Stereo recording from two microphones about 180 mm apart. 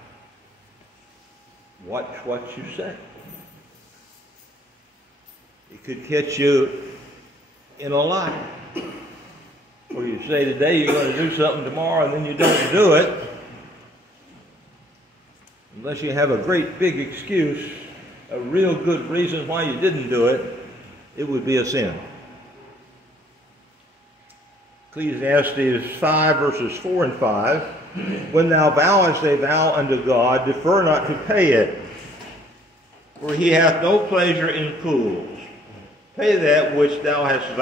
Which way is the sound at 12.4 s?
15° right (ahead or behind).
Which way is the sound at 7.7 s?
20° right (ahead or behind).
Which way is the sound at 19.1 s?
10° right (ahead or behind).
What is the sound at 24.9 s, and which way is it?
A man's voice, 10° right (ahead or behind).